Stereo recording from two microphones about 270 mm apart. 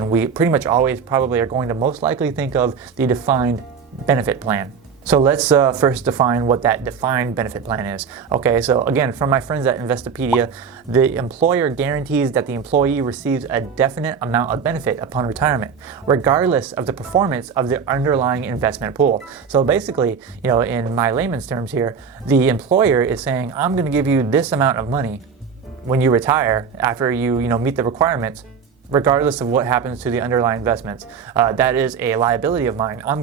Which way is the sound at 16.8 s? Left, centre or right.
Centre.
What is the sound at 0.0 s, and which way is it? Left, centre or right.
Speech, centre.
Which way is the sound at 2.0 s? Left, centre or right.
Centre.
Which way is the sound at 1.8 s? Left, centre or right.
Right.